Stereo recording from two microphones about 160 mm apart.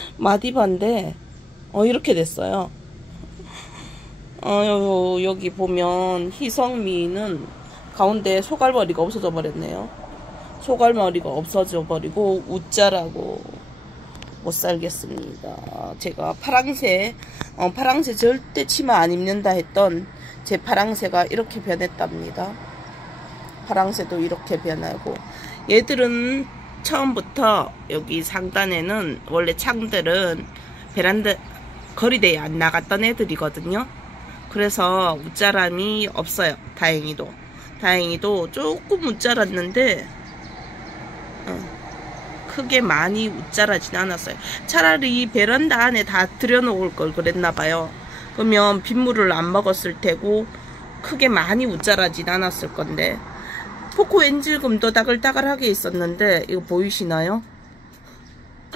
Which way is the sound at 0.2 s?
5° left (ahead or behind).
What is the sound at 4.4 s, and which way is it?
Speech, 5° right (ahead or behind).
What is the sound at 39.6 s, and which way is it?
Speech, 15° left (ahead or behind).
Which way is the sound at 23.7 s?
20° left (ahead or behind).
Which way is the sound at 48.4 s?
20° left (ahead or behind).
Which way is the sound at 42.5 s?
10° left (ahead or behind).